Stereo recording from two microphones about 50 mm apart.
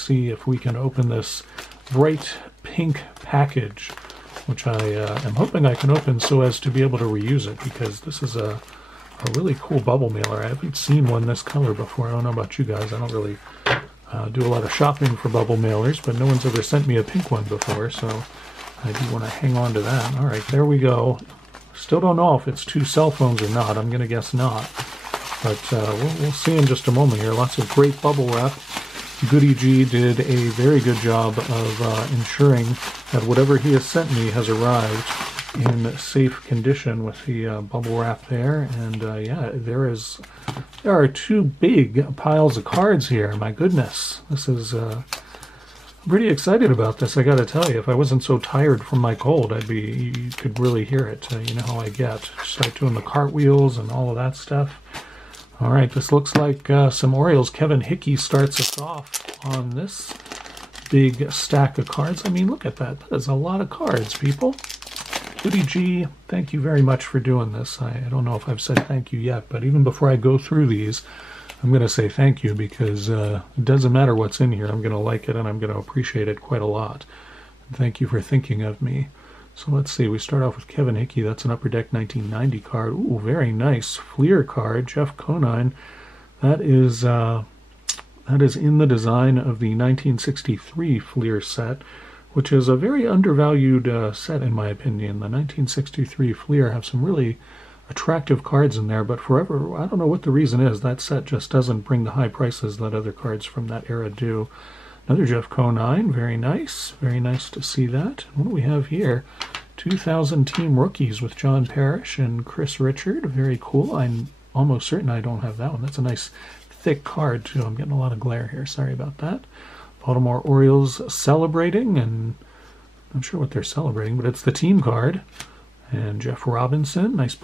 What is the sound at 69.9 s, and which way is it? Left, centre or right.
Speech, right.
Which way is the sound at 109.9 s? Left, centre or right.
Centre.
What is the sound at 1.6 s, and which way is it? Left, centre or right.
Speech, centre.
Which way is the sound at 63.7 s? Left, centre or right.
Centre.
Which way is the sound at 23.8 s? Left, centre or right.
Centre.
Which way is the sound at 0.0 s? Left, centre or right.
Centre.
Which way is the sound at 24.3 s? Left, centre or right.
Centre.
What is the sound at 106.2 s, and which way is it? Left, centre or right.
Speech, centre.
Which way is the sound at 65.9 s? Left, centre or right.
Centre.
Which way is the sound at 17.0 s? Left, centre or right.
Centre.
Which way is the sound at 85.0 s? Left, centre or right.
Centre.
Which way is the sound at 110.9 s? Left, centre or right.
Centre.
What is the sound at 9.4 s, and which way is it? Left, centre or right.
Speech, centre.